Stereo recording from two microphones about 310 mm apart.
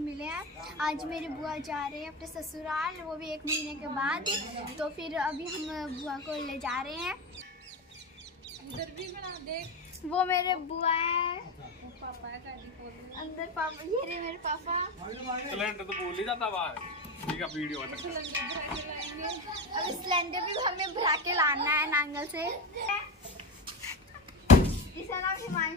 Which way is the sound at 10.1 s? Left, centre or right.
Centre.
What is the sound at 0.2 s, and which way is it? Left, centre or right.
Speech, centre.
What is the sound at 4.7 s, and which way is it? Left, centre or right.
Speech, centre.